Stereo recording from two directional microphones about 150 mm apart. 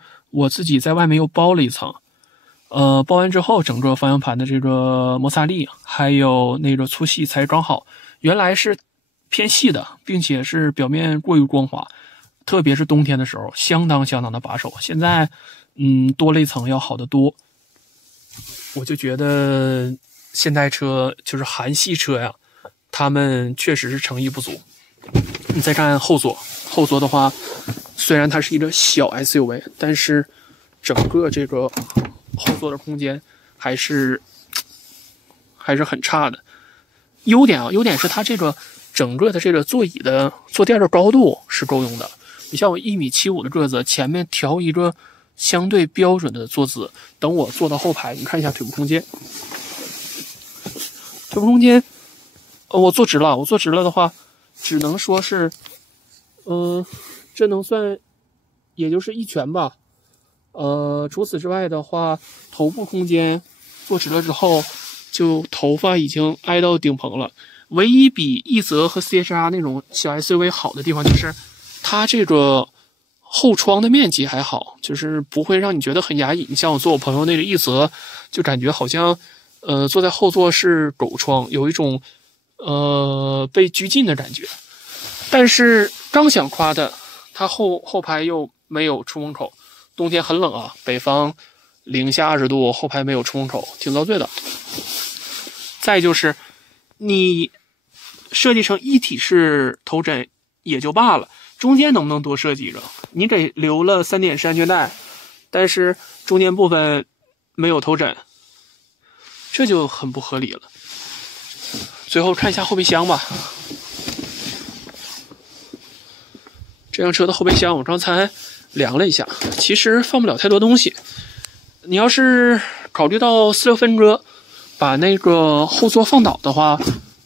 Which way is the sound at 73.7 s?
30° right (ahead or behind).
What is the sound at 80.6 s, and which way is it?
Speech, 15° right (ahead or behind).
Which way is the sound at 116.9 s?
5° left (ahead or behind).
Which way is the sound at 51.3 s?
5° left (ahead or behind).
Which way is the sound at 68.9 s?
20° right (ahead or behind).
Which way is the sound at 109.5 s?
20° left (ahead or behind).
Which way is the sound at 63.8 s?
50° left (ahead or behind).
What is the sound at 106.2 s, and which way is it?
Speech, 25° left (ahead or behind).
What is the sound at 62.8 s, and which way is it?
Speech, 45° left (ahead or behind).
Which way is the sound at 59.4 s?
30° left (ahead or behind).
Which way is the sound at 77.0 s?
Centre (ahead or behind).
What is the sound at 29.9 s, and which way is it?
Speech, 15° left (ahead or behind).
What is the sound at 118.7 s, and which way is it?
Speech, 20° right (ahead or behind).